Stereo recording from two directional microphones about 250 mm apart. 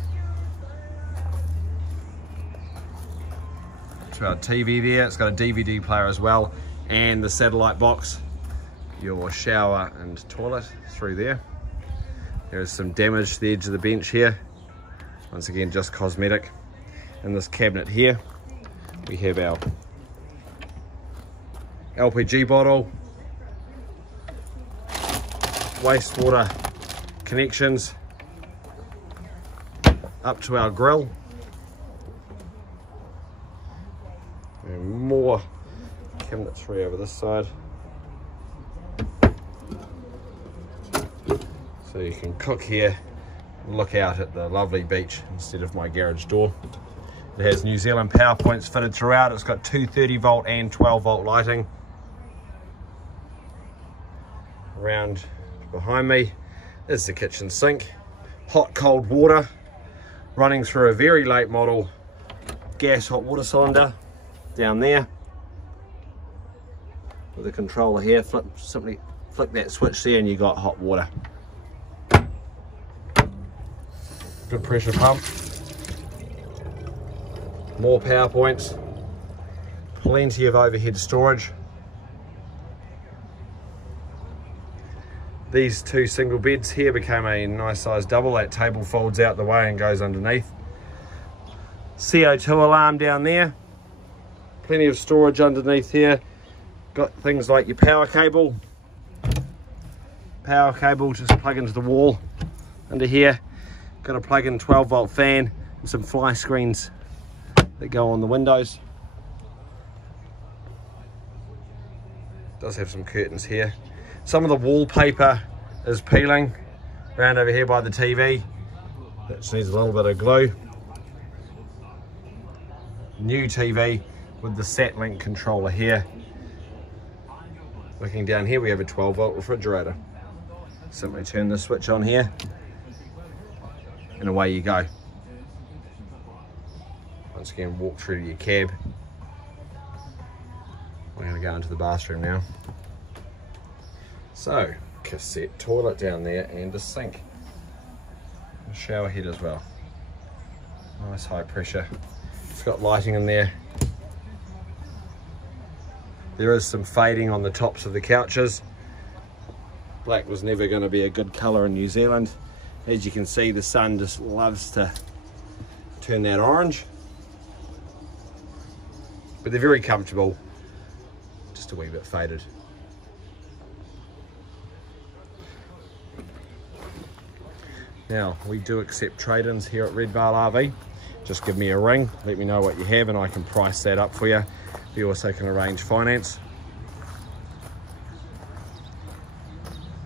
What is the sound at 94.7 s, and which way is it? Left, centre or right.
Speech, centre.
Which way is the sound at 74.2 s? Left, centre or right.
Centre.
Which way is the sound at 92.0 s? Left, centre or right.
Centre.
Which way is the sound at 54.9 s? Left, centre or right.
Centre.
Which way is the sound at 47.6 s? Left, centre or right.
Centre.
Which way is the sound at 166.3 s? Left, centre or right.
Right.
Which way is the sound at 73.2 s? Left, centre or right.
Centre.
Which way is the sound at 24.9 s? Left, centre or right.
Centre.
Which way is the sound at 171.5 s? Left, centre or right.
Centre.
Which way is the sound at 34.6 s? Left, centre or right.
Centre.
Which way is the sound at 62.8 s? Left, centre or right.
Centre.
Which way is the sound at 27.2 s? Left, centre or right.
Centre.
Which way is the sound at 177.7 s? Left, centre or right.
Centre.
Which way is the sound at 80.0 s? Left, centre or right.
Centre.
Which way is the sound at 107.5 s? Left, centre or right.
Centre.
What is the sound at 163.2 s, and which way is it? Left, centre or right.
Speech, right.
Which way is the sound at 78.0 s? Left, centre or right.
Centre.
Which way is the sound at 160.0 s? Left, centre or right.
Centre.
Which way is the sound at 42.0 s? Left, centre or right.
Centre.